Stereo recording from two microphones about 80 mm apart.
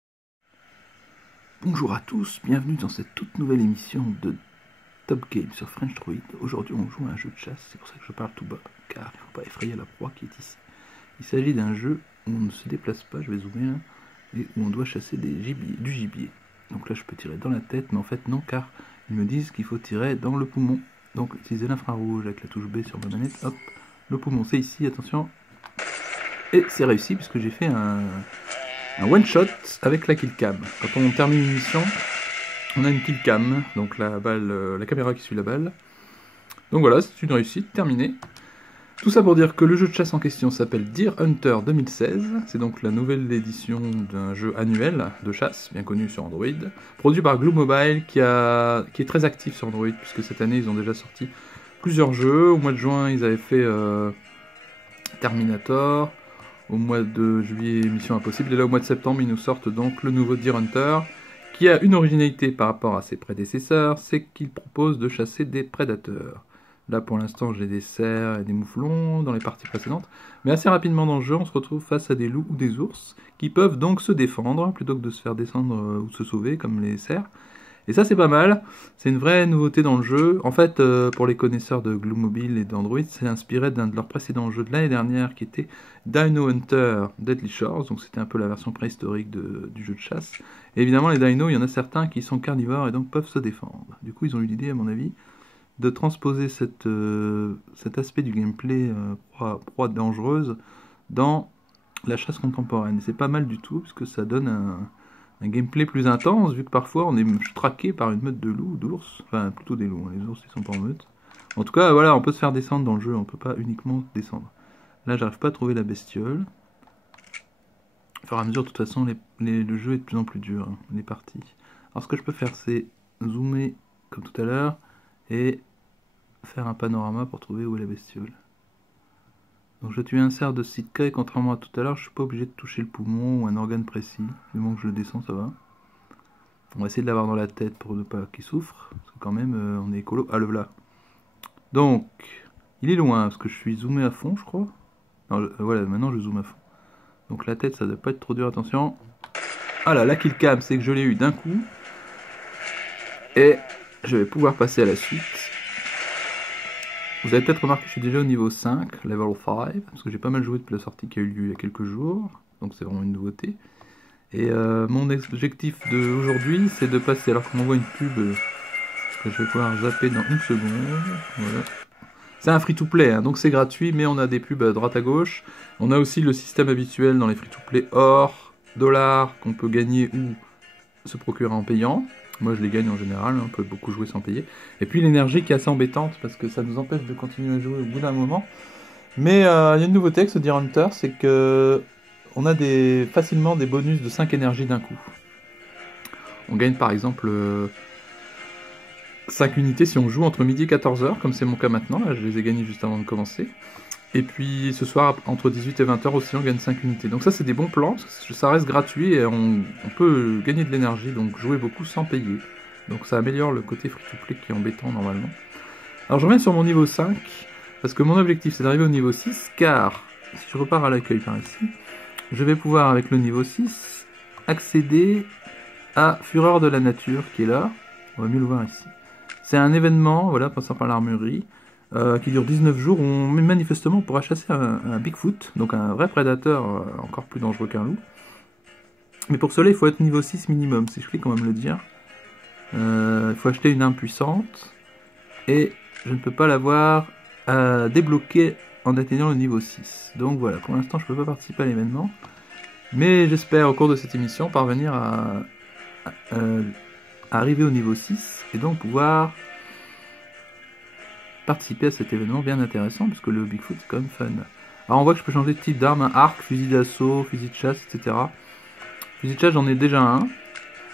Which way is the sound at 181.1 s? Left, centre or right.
Centre.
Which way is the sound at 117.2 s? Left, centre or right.
Centre.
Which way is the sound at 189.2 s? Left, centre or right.
Centre.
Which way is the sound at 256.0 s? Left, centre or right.
Centre.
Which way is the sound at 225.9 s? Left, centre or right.
Centre.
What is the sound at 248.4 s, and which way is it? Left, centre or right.
Speech, centre.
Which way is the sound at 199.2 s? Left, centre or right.
Centre.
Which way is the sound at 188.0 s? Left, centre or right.
Right.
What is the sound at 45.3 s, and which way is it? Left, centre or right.
Speech, centre.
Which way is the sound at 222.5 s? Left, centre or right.
Centre.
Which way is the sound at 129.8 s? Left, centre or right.
Centre.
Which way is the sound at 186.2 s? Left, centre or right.
Right.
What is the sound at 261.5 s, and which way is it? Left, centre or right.
Speech, centre.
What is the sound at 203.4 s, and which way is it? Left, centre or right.
Speech, centre.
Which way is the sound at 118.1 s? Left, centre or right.
Centre.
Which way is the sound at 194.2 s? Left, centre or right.
Centre.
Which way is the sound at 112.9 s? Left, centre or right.
Centre.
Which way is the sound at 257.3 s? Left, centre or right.
Centre.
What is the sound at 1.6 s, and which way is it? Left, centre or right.
Speech, centre.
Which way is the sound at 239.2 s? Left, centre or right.
Left.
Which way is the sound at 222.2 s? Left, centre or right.
Left.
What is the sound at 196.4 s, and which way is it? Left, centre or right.
Speech, centre.